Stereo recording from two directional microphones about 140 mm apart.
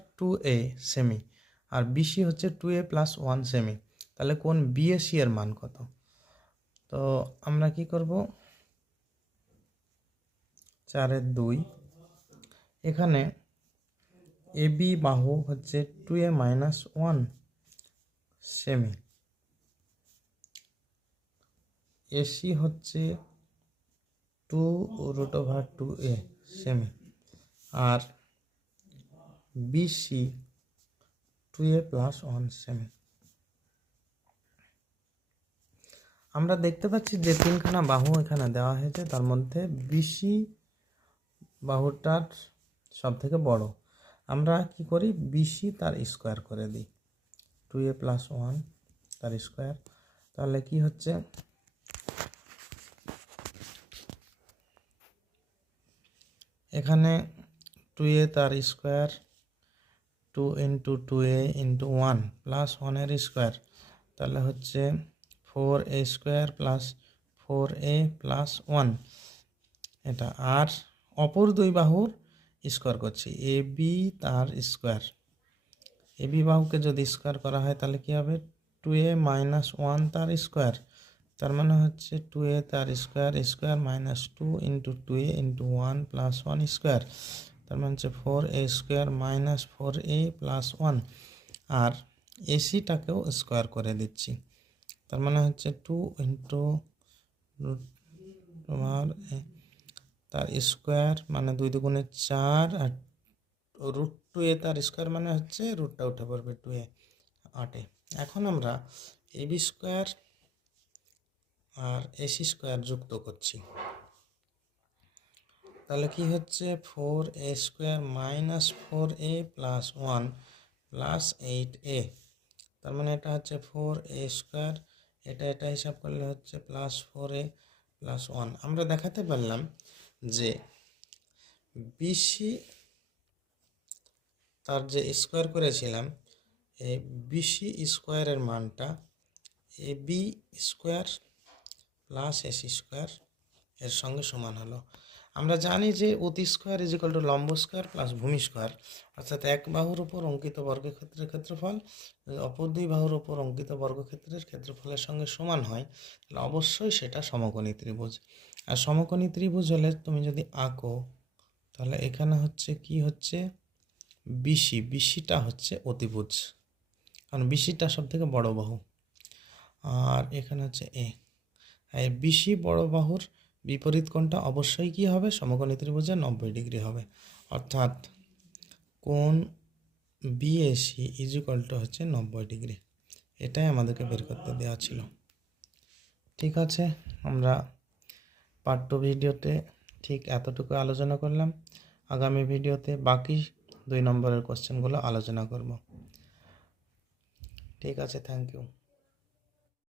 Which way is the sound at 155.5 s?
30° right (ahead or behind).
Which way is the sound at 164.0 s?
30° right (ahead or behind).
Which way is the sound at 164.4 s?
35° right (ahead or behind).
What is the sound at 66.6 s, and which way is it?
Speech, 20° right (ahead or behind).